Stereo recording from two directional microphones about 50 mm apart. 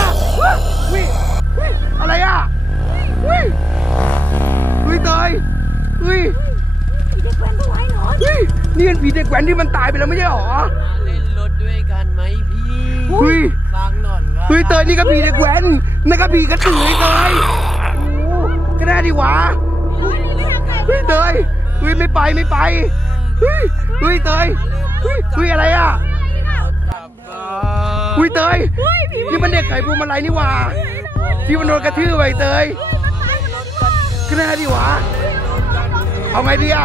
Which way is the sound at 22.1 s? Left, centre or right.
Centre.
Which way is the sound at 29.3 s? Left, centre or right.
Right.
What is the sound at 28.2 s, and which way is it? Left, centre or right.
Speech, right.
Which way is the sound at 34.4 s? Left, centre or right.
Right.